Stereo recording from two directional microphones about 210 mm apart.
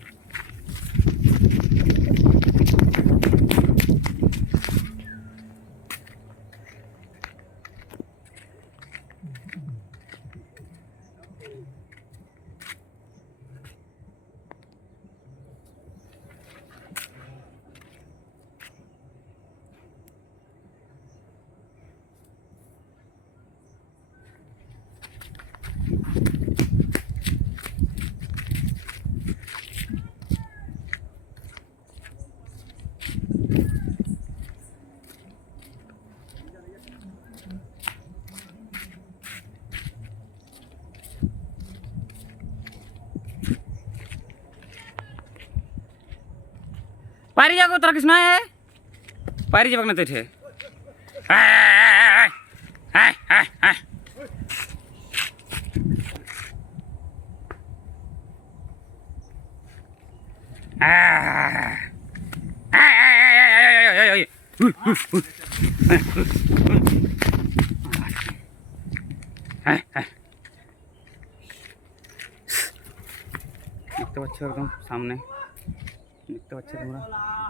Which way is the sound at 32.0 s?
10° left (ahead or behind).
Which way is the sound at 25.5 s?
20° left (ahead or behind).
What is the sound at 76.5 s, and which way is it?
Speech, centre (ahead or behind).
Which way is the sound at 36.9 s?
20° left (ahead or behind).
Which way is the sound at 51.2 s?
Centre (ahead or behind).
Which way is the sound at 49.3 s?
10° left (ahead or behind).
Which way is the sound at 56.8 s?
5° left (ahead or behind).